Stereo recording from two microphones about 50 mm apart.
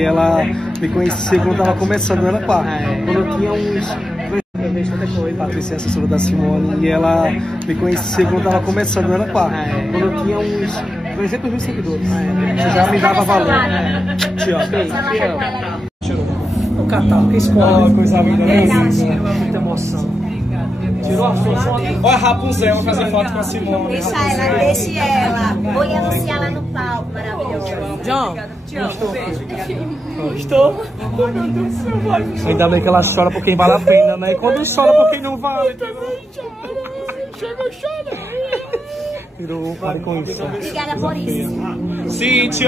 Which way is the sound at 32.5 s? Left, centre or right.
Right.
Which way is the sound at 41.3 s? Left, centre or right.
Centre.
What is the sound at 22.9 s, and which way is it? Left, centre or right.
A woman's voice, centre.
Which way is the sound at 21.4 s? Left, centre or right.
Centre.